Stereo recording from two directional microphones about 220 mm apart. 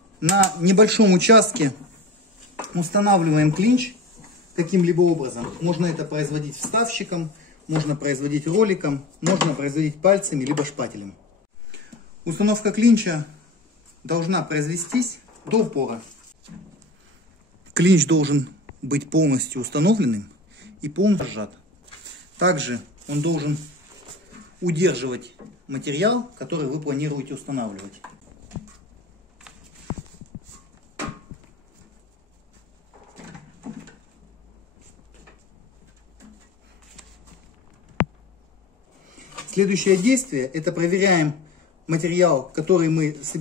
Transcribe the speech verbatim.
На небольшом участке устанавливаем клинч каким-либо образом. Можно это производить вставщиком, можно производить роликом, можно производить пальцами, либо шпателем. Установка клинча должна произвестись до упора. Клинч должен быть полностью установленным и полностью сжат. Также он должен удерживать материал, который вы планируете устанавливать. Следующее действие — это проверяем материал, который мы собираем.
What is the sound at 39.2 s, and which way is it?
Speech, 35° right (ahead or behind).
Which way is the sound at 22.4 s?
55° right (ahead or behind).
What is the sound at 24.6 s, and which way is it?
Speech, 50° right (ahead or behind).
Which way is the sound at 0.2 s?
50° right (ahead or behind).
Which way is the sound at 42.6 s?
40° right (ahead or behind).